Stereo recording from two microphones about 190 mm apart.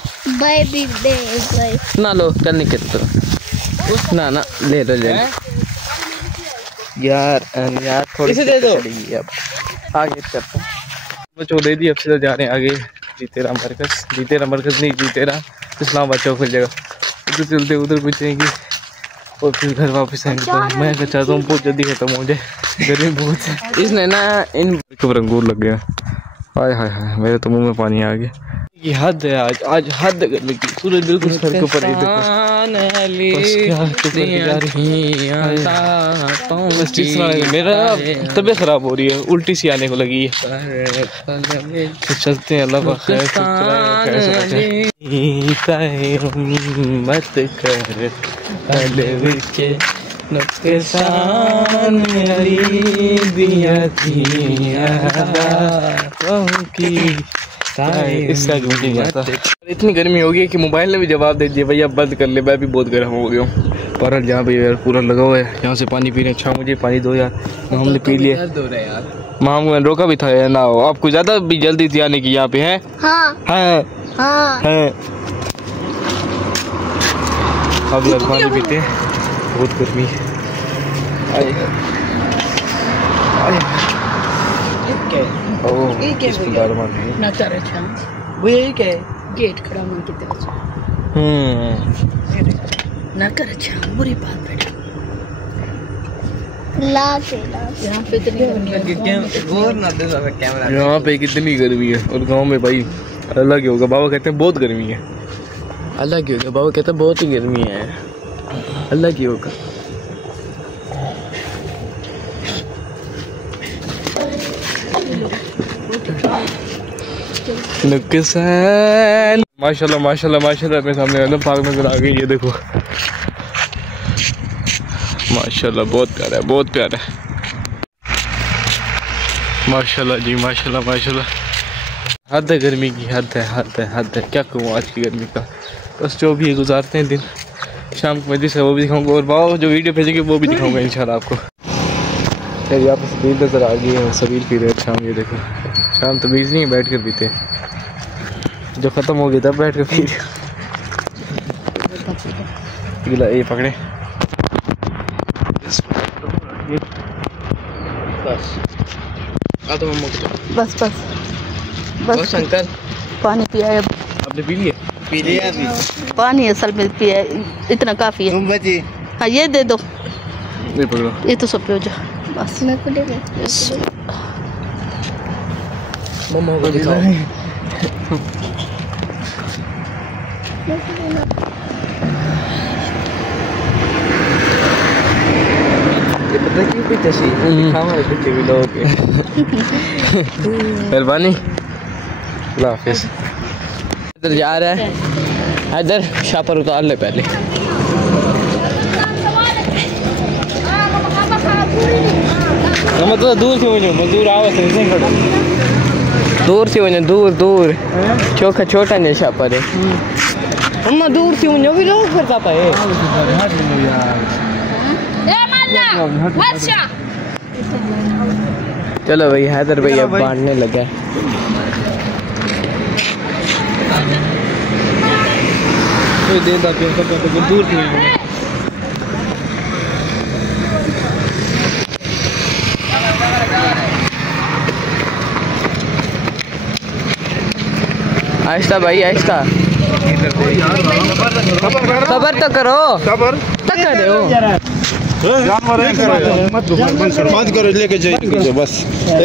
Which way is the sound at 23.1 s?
20° right (ahead or behind).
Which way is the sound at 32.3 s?
55° right (ahead or behind).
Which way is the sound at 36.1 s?
10° right (ahead or behind).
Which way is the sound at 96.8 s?
Centre (ahead or behind).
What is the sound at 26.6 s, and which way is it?
Speech, 15° left (ahead or behind).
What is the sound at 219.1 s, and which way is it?
Speech, 15° left (ahead or behind).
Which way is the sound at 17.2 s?
Centre (ahead or behind).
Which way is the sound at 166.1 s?
15° right (ahead or behind).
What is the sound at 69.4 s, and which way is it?
Speech, 5° left (ahead or behind).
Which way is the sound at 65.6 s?
40° left (ahead or behind).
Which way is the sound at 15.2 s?
25° right (ahead or behind).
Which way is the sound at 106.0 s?
30° right (ahead or behind).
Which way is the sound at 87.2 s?
55° left (ahead or behind).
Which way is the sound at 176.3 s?
30° right (ahead or behind).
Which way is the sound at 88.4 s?
30° right (ahead or behind).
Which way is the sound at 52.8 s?
20° right (ahead or behind).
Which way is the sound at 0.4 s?
45° left (ahead or behind).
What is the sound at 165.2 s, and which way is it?
Speech, 65° right (ahead or behind).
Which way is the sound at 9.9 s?
Centre (ahead or behind).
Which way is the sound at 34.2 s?
65° right (ahead or behind).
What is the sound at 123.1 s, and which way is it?
Mechanisms, 25° left (ahead or behind).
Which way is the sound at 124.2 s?
55° left (ahead or behind).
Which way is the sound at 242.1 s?
20° left (ahead or behind).